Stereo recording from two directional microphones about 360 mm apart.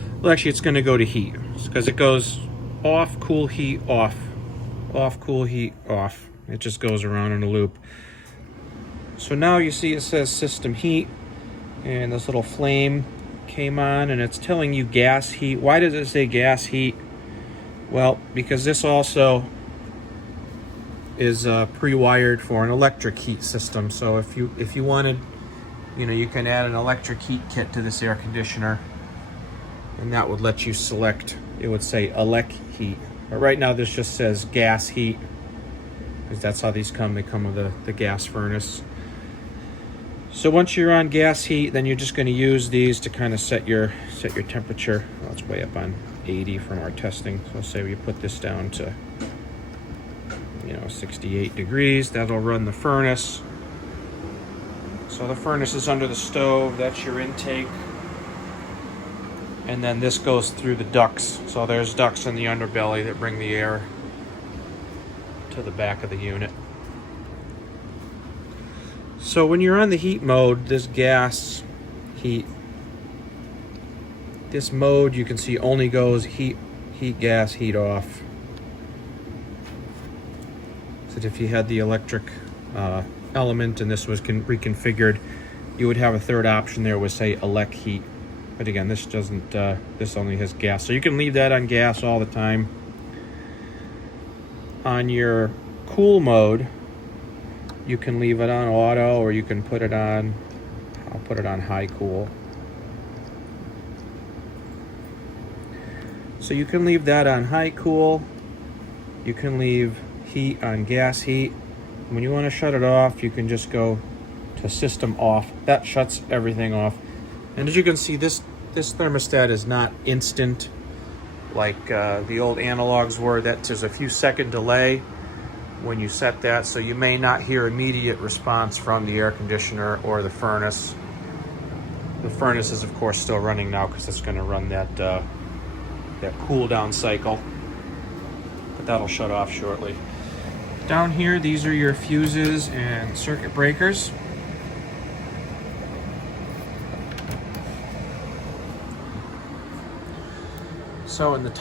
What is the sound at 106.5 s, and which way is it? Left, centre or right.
Speech, right.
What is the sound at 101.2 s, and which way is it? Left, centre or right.
Speech, centre.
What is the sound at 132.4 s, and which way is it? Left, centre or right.
Speech, centre.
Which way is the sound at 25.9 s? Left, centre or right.
Centre.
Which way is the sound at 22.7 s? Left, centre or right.
Centre.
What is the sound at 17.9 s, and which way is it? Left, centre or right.
Speech, centre.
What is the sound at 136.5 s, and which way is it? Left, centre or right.
Speech, centre.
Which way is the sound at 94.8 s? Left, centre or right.
Centre.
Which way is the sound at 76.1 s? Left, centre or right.
Right.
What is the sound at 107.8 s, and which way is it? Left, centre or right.
Speech, centre.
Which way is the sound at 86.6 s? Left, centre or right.
Centre.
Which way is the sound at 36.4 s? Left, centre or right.
Centre.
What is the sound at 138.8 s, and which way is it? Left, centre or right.
Speech, centre.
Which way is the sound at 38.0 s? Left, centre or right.
Centre.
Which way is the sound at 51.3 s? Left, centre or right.
Centre.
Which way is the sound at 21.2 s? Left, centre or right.
Centre.